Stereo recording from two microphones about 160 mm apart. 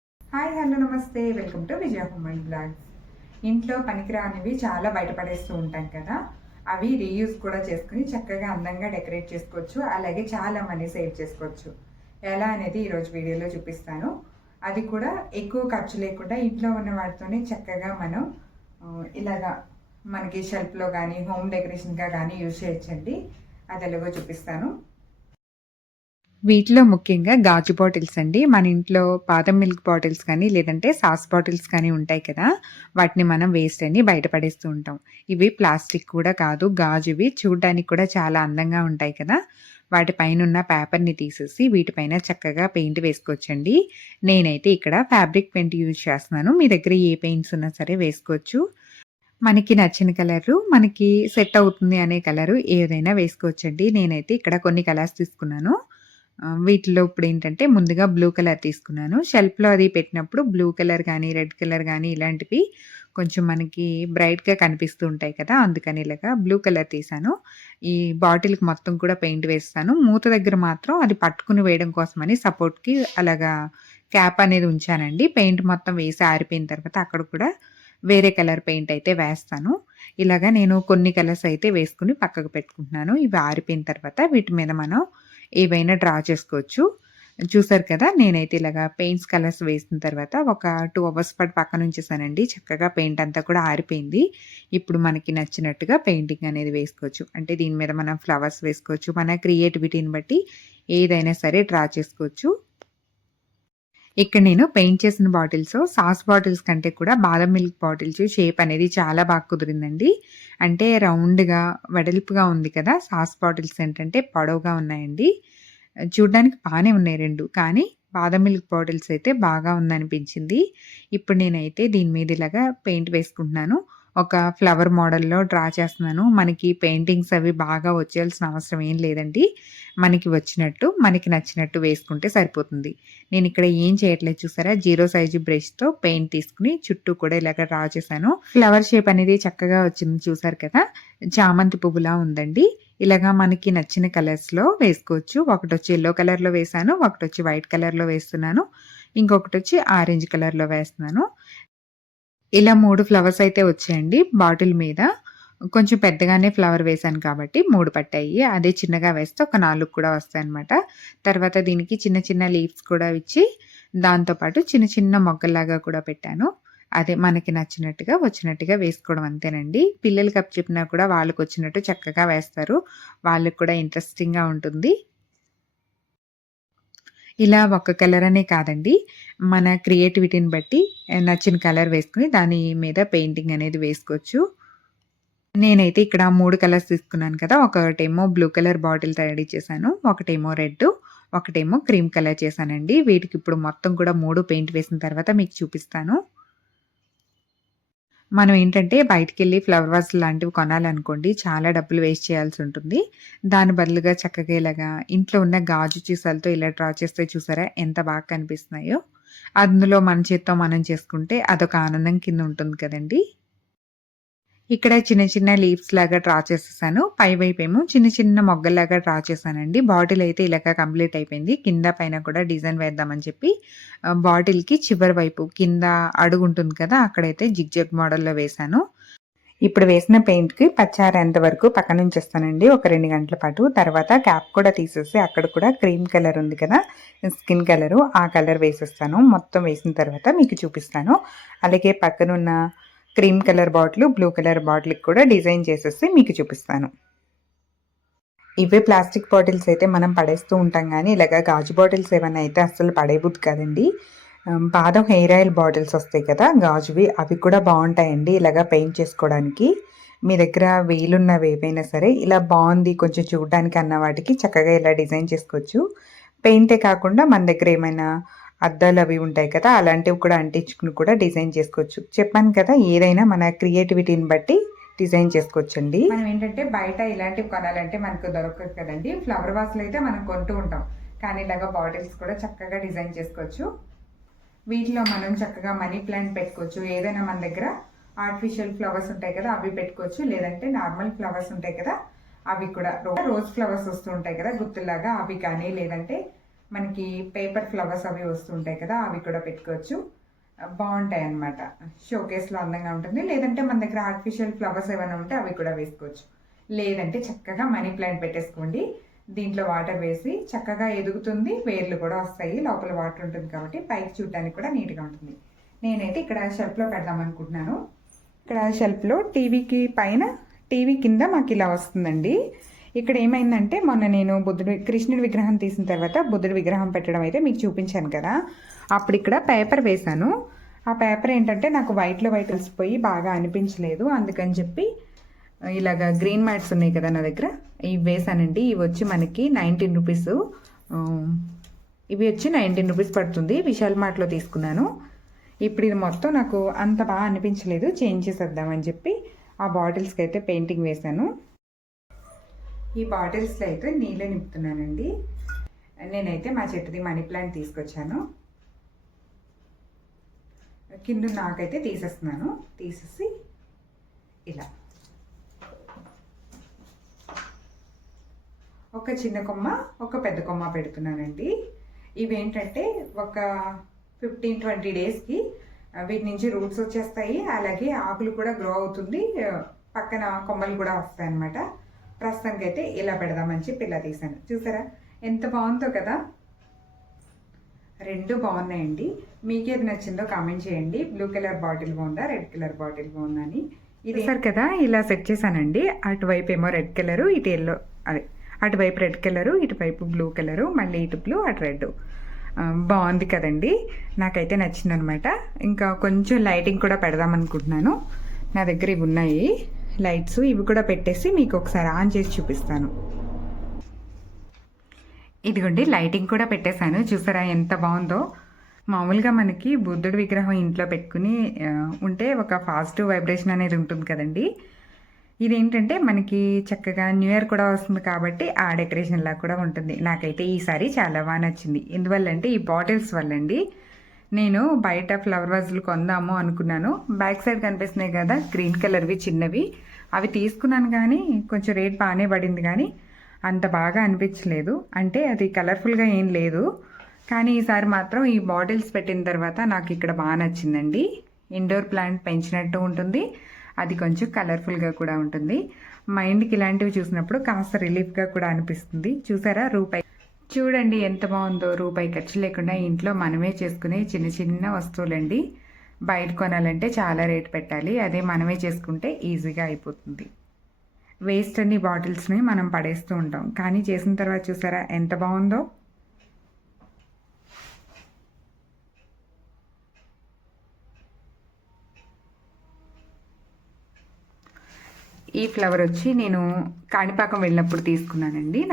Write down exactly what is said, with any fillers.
Hi hello నమస్తే, welcome to Vijaya home and blogs. ఇంట్లో పనికిరానివి చాలా బయటపడేస్తూ ఉంటాం కదా, అవి రీయూజ్ కూడా చేసుకుని చక్కగా అందంగా డెకరేట్ చేసుకోవచ్చు, అలాగే చాలా మనీ సేవ్ చేసుకోవచ్చు. ఎలా అనేది ఈరోజు వీడియోలో చూపిస్తాను. అది కూడా ఎక్కువ ఖర్చు లేకుండా ఇంట్లో ఉన్న వాటితోనే చక్కగా మనం ఇలాగా మనకి షెల్ఫ్లో కానీ హోమ్ డెకరేషన్గా కానీ యూజ్ చేయొచ్చండి. అది ఎలాగో చూపిస్తాను. వీటిలో ముఖ్యంగా గాజు బాటిల్స్ అండి. మన ఇంట్లో పాత మిల్క్ బాటిల్స్ కానీ లేదంటే సాస్ బాటిల్స్ కానీ ఉంటాయి కదా, వాటిని మనం వేస్ట్ అని బయటపడేస్తూ ఉంటాం. ఇవి ప్లాస్టిక్ కూడా కాదు, గాజువి. చూడడానికి కూడా చాలా అందంగా ఉంటాయి కదా. వాటిపైన ఉన్న పేపర్ని తీసేసి వీటిపైన చక్కగా పెయింట్ వేసుకోవచ్చండి. నేనైతే ఇక్కడ ఫ్యాబ్రిక్ పెయింట్ యూజ్ చేస్తున్నాను. మీ దగ్గర ఏ పెయింట్స్ ఉన్నా సరే వేసుకోవచ్చు. మనకి నచ్చిన కలరు, మనకి సెట్ అవుతుంది అనే కలరు ఏదైనా వేసుకోవచ్చండి. నేనైతే ఇక్కడ కొన్ని కలర్స్ తీసుకున్నాను. వీటిలో ఇప్పుడు ఏంటంటే ముందుగా బ్లూ కలర్ తీసుకున్నాను. షెల్ఫ్లో అది పెట్టినప్పుడు బ్లూ కలర్ కానీ రెడ్ కలర్ కానీ ఇలాంటివి కొంచెం మనకి బ్రైట్గా కనిపిస్తూ ఉంటాయి కదా, అందుకని ఇలాగా బ్లూ కలర్ తీసాను. ఈ బాటిల్కి మొత్తం కూడా పెయింట్ వేస్తాను. మూత దగ్గర మాత్రం అది పట్టుకుని వేయడం కోసమని సపోర్ట్కి అలాగా క్యాప్ అనేది ఉంచానండి. పెయింట్ మొత్తం వేసి ఆరిపోయిన తర్వాత అక్కడ కూడా వేరే కలర్ పెయింట్ అయితే వేస్తాను. ఇలాగా నేను కొన్ని కలర్స్ అయితే వేసుకుని పక్కకు పెట్టుకుంటున్నాను. ఇవి ఆరిపోయిన తర్వాత వీటి మీద మనం ఏవైనా డ్రా చేసుకోవచ్చు. చూసారు కదా, నేనైతే ఇలాగా పెయింట్స్ కలర్స్ వేసిన తర్వాత ఒక టూ అవర్స్ పాటు పక్కన ఉంచేసానండి. చక్కగా పెయింట్ అంతా కూడా ఆరిపోయింది. ఇప్పుడు మనకి నచ్చినట్టుగా పెయింటింగ్ అనేది వేసుకోవచ్చు. అంటే దీని మీద మనం ఫ్లవర్స్ వేసుకోవచ్చు, మన క్రియేటివిటీని బట్టి ఏదైనా సరే డ్రా చేసుకోవచ్చు. ఇక్కడ నేను పెయింట్ చేసిన బాటిల్స్ సాస్ బాటిల్స్ కంటే కూడా బాదం మిల్క్ బాటిల్స్ షేప్ అనేది చాలా బాగా కుదిరిందండి. అంటే రౌండ్గా వెడల్పుగా ఉంది కదా, సాస్ బాటిల్స్ ఏంటంటే పొడవుగా ఉన్నాయండి. చూడ్డానికి బాగానే ఉన్నాయి రెండు, కానీ బాదం మిల్క్ బాటిల్స్ అయితే బాగా ఉందనిపించింది. ఇప్పుడు నేనైతే దీని మీద ఇలాగా పెయింట్ వేసుకుంటున్నాను. ఒక ఫ్లవర్ మోడల్లో డ్రా చేస్తున్నాను. మనకి పెయింటింగ్స్ అవి బాగా వచ్చేయాల్సిన అవసరం ఏం లేదండి. మనకి వచ్చినట్టు మనకి నచ్చినట్టు వేసుకుంటే సరిపోతుంది. నేను ఇక్కడ ఏం చేయట్లేదు చూసారా, జీరో సైజు బ్రష్తో పెయింట్ తీసుకుని చుట్టూ కూడా ఇలాగ డ్రా చేశాను. ఫ్లవర్ షేప్ అనేది చక్కగా వచ్చింది చూసారు కదా, చామంతి పువ్వులా ఉందండి. ఇలాగా మనకి నచ్చిన కలర్స్లో వేసుకోవచ్చు. ఒకటి వచ్చి ఎల్లో కలర్లో వేసాను, ఒకటి వచ్చి వైట్ కలర్లో వేస్తున్నాను, ఇంకొకటి వచ్చి ఆరెంజ్ కలర్లో వేస్తున్నాను. ఇలా మూడు ఫ్లవర్స్ అయితే వచ్చాయండి. బాటిల్ మీద కొంచెం పెద్దగానే ఫ్లవర్ వేసాను కాబట్టి మూడు పట్టాయి. అదే చిన్నగా వేస్తే ఒక నాలుగు కూడా వస్తాయి అన్నమాట. తర్వాత దీనికి చిన్న చిన్న లీవ్స్ కూడా ఇచ్చి దాంతోపాటు చిన్న చిన్న మొగ్గల్లాగా కూడా పెట్టాను. అదే మనకి నచ్చినట్టుగా వచ్చినట్టుగా వేసుకోవడం అంతేనండి. పిల్లలకి అప్పు చెప్పినా కూడా వాళ్ళకి వచ్చినట్టు చక్కగా వేస్తారు, వాళ్ళకి కూడా ఇంట్రెస్టింగ్గా ఉంటుంది. ఇలా ఒక కలర్ అనే కాదండి, మన క్రియేటివిటీని బట్టి నచ్చిన కలర్ వేసుకుని దాని మీద పెయింటింగ్ అనేది వేసుకోవచ్చు. నేనైతే ఇక్కడ మూడు కలర్స్ తీసుకున్నాను కదా, ఒకటేమో బ్లూ కలర్ బాటిల్ రెడీ చేశాను, ఒకటేమో రెడ్, ఒకటేమో క్రీమ్ కలర్ చేశానండి. వీటికి ఇప్పుడు మొత్తం కూడా మూడు పెయింట్ వేసిన తర్వాత మీకు చూపిస్తాను. మనం ఏంటంటే బయటికి వెళ్ళి ఫ్లవర్ వాజ్ లాంటివి కొనాలనుకోండి, చాలా డబ్బులు వేస్ట్ చేయాల్సి ఉంటుంది. దాని బదులుగా చక్కగా ఇలాగా ఇంట్లో ఉన్న గాజు చీసాలతో ఇలా డ్రా చేస్తే చూసారా ఎంత బాగా కనిపిస్తున్నాయో. అందులో మన చేత్తో మనం చేసుకుంటే అదొక ఆనందం కింద ఉంటుంది కదండి. ఇక్కడ చిన్న చిన్న లీవ్స్ లాగా డ్రా చేసేసాను. పై వైపు ఏమో చిన్న చిన్న మొగ్గల్లాగా డ్రా చేశానండి. బాటిల్ అయితే ఇలాగా కంప్లీట్ అయిపోయింది. కింద పైన కూడా డిజైన్ వేద్దామని చెప్పి బాటిల్కి చివరి వైపు కింద అడుగు ఉంటుంది కదా, అక్కడైతే జిగ్ జగ్ మోడల్లో వేశాను. ఇప్పుడు వేసిన పెయింట్కి పచ్చారేంత వరకు పక్కన ఉంచేస్తానండి ఒక రెండు గంటల పాటు. తర్వాత క్యాప్ కూడా తీసేసి అక్కడ కూడా క్రీమ్ కలర్ ఉంది కదా, స్కిన్ కలరు, ఆ కలర్ వేసేస్తాను. మొత్తం వేసిన తర్వాత మీకు చూపిస్తాను. అలాగే పక్కనున్న cream colour bottle, blue colour బాటిల్కి కూడా డిజైన్ చేసేసి మీకు చూపిస్తాను. ఇవే ప్లాస్టిక్ బాటిల్స్ అయితే మనం పడేస్తూ ఉంటాం, కానీ ఇలాగ గాజు బాటిల్స్ ఏమైనా అయితే అస్సలు పడేయబుద్ది కదండి. బాదం హెయిర్ ఆయిల్ బాటిల్స్ వస్తాయి కదా గాజువి, అవి కూడా బాగుంటాయండి ఇలాగ పెయింట్ చేసుకోవడానికి. మీ దగ్గర వీలున్నవి ఏవైనా సరే ఇలా బాగుంది కొంచెం చూడడానికి అన్న వాటికి చక్కగా ఇలా డిజైన్ చేసుకోవచ్చు. పెయింటే కాకుండా మన దగ్గర ఏమైనా అద్దాలు అవి ఉంటాయి కదా, అలాంటివి కూడా అంటించుకుని కూడా డిజైన్ చేసుకోవచ్చు. చెప్పాను కదా, ఏదైనా మన క్రియేటివిటీని బట్టి డిజైన్ చేసుకోవచ్చండి. మనం ఏంటంటే బయట ఇలాంటివి కొనాలంటే మనకు దొరకదు కదండి. ఫ్లవర్ వాస్లు అయితే మనం కొంటూ ఉంటాం, కానీ ఇలాగ బాటిల్స్ కూడా చక్కగా డిజైన్ చేసుకోవచ్చు. వీటిలో మనం చక్కగా మనీ ప్లాంట్ పెట్టుకోవచ్చు. ఏదైనా మన దగ్గర ఆర్టిఫిషియల్ ఫ్లవర్స్ ఉంటాయి కదా అవి పెట్టుకోవచ్చు, లేదంటే నార్మల్ ఫ్లవర్స్ ఉంటాయి కదా అవి కూడా, రోజ్ ఫ్లవర్స్ వస్తూ ఉంటాయి కదా గుత్తులాగా అవి కానీ, లేదంటే మనకి పేపర్ ఫ్లవర్స్ అవి వస్తుంటాయి కదా అవి కూడా పెట్టుకోవచ్చు. బాగుంటాయి అన్నమాట, షోకేస్లో అందంగా ఉంటుంది. లేదంటే మన దగ్గర ఆర్టిఫిషియల్ ఫ్లవర్స్ ఏమైనా ఉంటే అవి కూడా వేసుకోవచ్చు. లేదంటే చక్కగా మనీ ప్లాంట్ పెట్టేసుకోండి. దీంట్లో వాటర్ వేసి చక్కగా ఎదుగుతుంది, వేర్లు కూడా వస్తాయి, లోపల వాటర్ ఉంటుంది కాబట్టి పైకి చూడడానికి కూడా నీట్గా ఉంటుంది. నేనైతే ఇక్కడ షెల్ఫ్లో పెడదాం అనుకుంటున్నాను. ఇక్కడ షెల్ఫ్లో టీవీకి పైన టీవీ కింద మాకు ఇలా వస్తుందండి. ఇక్కడ ఏమైందంటే మొన్న నేను బుద్ధుడి కృష్ణుడి విగ్రహం తీసిన తర్వాత బుద్ధుడి విగ్రహం పెట్టడం అయితే మీకు చూపించాను కదా, అప్పుడు ఇక్కడ పేపర్ వేశాను. ఆ పేపర్ ఏంటంటే నాకు వైట్లో వైట్ కలిసిపోయి బాగా అనిపించలేదు, అందుకని చెప్పి ఇలాగ గ్రీన్ మ్యాట్స్ ఉన్నాయి కదా నా దగ్గర, ఇవి వేసానండి. ఇవి వచ్చి మనకి నైన్టీన్ రూపీస్ ఇవి వచ్చి నైన్టీన్ రూపీస్ పడుతుంది, విశాల్ మార్ట్లో తీసుకున్నాను. ఇప్పుడు ఇది మొత్తం నాకు అంత బాగా అనిపించలేదు, చేంజ్ చేసేద్దామని చెప్పి ఆ బాటిల్స్కి అయితే పెయింటింగ్ వేశాను. ఈ బాటిల్స్లో అయితే నీళ్ళు నింపుతున్నానండి. నేనైతే మా చెట్టుది మనీ ప్లాంట్ తీసుకొచ్చాను, కింద నాకైతే తీసేస్తున్నాను. తీసేసి ఇలా ఒక చిన్న కొమ్మ ఒక పెద్ద కొమ్మ పెడుతున్నానండి. ఇవేంటంటే ఒక ఫిఫ్టీన్ ట్వంటీ డేస్కి వీటి నుంచి రూట్స్ వచ్చేస్తాయి, అలాగే ఆకులు కూడా గ్రో అవుతుంది, పక్కన కొమ్మలు కూడా వస్తాయి అన్నమాట. ప్రస్తుతానికి అయితే ఇలా పెడదామని చెప్పి ఇలా తీసాను. చూసారా ఎంత బాగుందో కదా, రెండు బాగున్నాయండి. మీకేది నచ్చిందో కామెంట్ చేయండి. బ్లూ కలర్ బాటిల్ బాగుందా, రెడ్ కలర్ బాటిల్ బాగుందా అని. ఇది సార్ కదా ఇలా సెట్ చేశానండి. అటువైపు ఏమో రెడ్ కలరు, ఇటు ఎల్లో, అదే అటువైపు రెడ్ కలరు, ఇటువైపు బ్లూ కలరు, మళ్ళీ ఇటు బ్లూ అటు రెడ్. బాగుంది కదండి, నాకైతే నచ్చింది అనమాట. ఇంకా కొంచెం లైటింగ్ కూడా పెడదాం అనుకుంటున్నాను. నా దగ్గర ఇవి ఉన్నాయి లైట్స్, ఇవి కూడా పెట్టేసి మీకు ఒకసారి ఆన్ చేసి చూపిస్తాను. ఇదిగోండి లైటింగ్ కూడా పెట్టేశాను, చూసారా ఎంత బాగుందో. మామూలుగా మనకి బుద్ధుడి విగ్రహం ఇంట్లో పెట్టుకుని ఉంటే ఒక పాజిటివ్ వైబ్రేషన్ అనేది ఉంటుంది కదండి. ఇదేంటంటే మనకి చక్కగా న్యూ ఇయర్ కూడా వస్తుంది కాబట్టి ఆ డెకరేషన్ లా కూడా ఉంటుంది. నాకైతే ఈసారి చాలా బాగా నచ్చింది. ఎందువల్ల అంటే ఈ బాటిల్స్ వల్ల అండి. నేను బయట ఫ్లవర్ వాజులు కొందాము అనుకున్నాను, బ్యాక్ సైడ్ కనిపిస్తున్నాయి కదా గ్రీన్ కలర్వి చిన్నవి, అవి తీసుకున్నాను కానీ కొంచెం రేట్ బాగానే పడింది, కానీ అంత బాగా అనిపించలేదు. అంటే అది కలర్ఫుల్గా ఏం లేదు, కానీ ఈసారి మాత్రం ఈ బాటిల్స్ పెట్టిన తర్వాత నాకు ఇక్కడ బాగా నచ్చిందండి. ఇండోర్ ప్లాంట్ పెంచినట్టు ఉంటుంది, అది కొంచెం కలర్ఫుల్గా కూడా ఉంటుంది. మైండ్కి ఇలాంటివి చూసినప్పుడు కాస్త రిలీఫ్గా కూడా అనిపిస్తుంది. చూసారా రూపాయి చూడండి ఎంత బాగుందో, రూపాయి ఖర్చు లేకుండా ఇంట్లో మనమే చేసుకునే చిన్న చిన్న వస్తువులండి. బయట కొనాలంటే చాలా రేటు పెట్టాలి, అదే మనమే చేసుకుంటే ఈజీగా అయిపోతుంది. వేస్ట్ అన్ని బాటిల్స్ని మనం పడేస్తూ ఉంటాం, కానీ చేసిన తర్వాత చూసారా ఎంత బాగుందో. ఈ ఫ్లవర్ వచ్చి నేను కాణిపాకం వెళ్ళినప్పుడు తీసుకున్నానండి.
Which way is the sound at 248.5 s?
20° left (ahead or behind).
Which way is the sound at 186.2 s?
15° left (ahead or behind).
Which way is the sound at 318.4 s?
5° right (ahead or behind).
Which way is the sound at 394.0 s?
Centre (ahead or behind).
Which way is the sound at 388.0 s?
Centre (ahead or behind).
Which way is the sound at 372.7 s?
Centre (ahead or behind).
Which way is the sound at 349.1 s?
10° right (ahead or behind).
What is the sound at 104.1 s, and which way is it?
Speech, 20° left (ahead or behind).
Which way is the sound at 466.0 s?
5° left (ahead or behind).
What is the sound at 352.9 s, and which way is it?
A woman's voice, centre (ahead or behind).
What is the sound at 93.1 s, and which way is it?
Speech, 15° left (ahead or behind).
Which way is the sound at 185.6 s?
15° left (ahead or behind).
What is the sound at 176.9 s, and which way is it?
Speech, 15° left (ahead or behind).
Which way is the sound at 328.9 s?
15° right (ahead or behind).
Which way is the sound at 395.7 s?
Centre (ahead or behind).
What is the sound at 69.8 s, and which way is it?
A woman's voice, 10° left (ahead or behind).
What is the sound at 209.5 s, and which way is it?
Speech, 20° left (ahead or behind).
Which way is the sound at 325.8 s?
Centre (ahead or behind).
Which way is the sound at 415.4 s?
5° left (ahead or behind).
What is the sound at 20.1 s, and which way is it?
Speech, 5° left (ahead or behind).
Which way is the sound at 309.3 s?
5° left (ahead or behind).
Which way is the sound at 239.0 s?
Centre (ahead or behind).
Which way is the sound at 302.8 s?
Centre (ahead or behind).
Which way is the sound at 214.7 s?
20° left (ahead or behind).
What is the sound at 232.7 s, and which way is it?
Speech, 10° left (ahead or behind).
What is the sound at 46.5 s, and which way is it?
Speech, 15° left (ahead or behind).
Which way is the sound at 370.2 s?
Centre (ahead or behind).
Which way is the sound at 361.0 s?
5° right (ahead or behind).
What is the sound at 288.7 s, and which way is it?
Speech, 10° left (ahead or behind).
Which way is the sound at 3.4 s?
5° left (ahead or behind).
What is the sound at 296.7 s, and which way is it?
A woman's voice, 5° left (ahead or behind).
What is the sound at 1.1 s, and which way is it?
Speech, centre (ahead or behind).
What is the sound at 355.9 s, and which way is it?
A woman's voice, centre (ahead or behind).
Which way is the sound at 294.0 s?
5° left (ahead or behind).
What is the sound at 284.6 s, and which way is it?
Speech, 10° left (ahead or behind).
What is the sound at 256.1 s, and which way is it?
Speech, 20° left (ahead or behind).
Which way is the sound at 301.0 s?
5° left (ahead or behind).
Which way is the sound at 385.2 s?
Centre (ahead or behind).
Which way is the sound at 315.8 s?
Centre (ahead or behind).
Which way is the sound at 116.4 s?
20° left (ahead or behind).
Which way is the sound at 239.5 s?
15° left (ahead or behind).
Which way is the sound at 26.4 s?
20° left (ahead or behind).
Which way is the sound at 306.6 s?
10° left (ahead or behind).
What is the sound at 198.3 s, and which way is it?
A woman's voice, 15° left (ahead or behind).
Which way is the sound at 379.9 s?
Centre (ahead or behind).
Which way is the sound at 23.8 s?
Centre (ahead or behind).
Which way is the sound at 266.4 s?
15° left (ahead or behind).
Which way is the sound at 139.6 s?
20° left (ahead or behind).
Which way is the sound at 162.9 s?
20° left (ahead or behind).